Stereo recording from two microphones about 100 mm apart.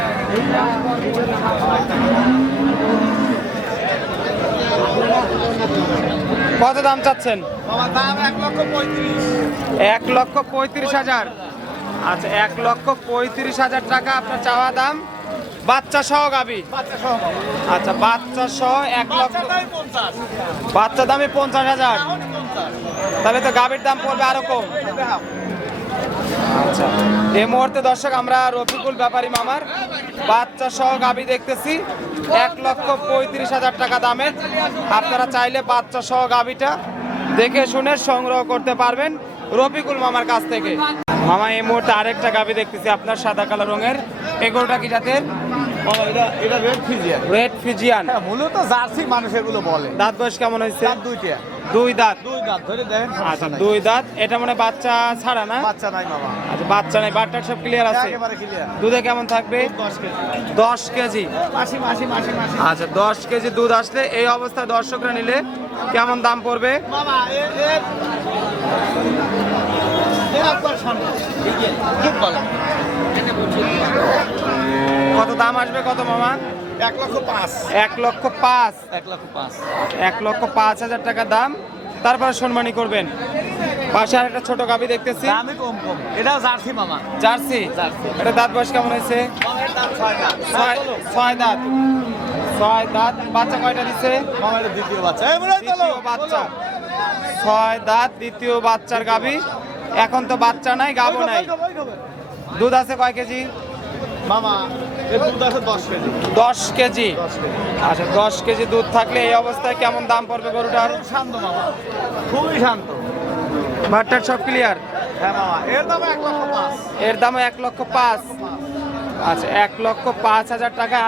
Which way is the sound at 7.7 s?
20° right (ahead or behind).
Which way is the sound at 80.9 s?
5° right (ahead or behind).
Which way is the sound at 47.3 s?
Centre (ahead or behind).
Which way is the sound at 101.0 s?
5° right (ahead or behind).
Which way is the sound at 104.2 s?
45° right (ahead or behind).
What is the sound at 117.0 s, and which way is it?
Speech, centre (ahead or behind).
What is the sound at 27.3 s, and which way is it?
Speech, centre (ahead or behind).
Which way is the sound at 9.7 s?
5° right (ahead or behind).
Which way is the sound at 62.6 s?
Centre (ahead or behind).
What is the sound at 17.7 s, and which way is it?
Speech, centre (ahead or behind).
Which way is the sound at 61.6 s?
25° right (ahead or behind).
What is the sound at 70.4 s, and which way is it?
A man's voice, centre (ahead or behind).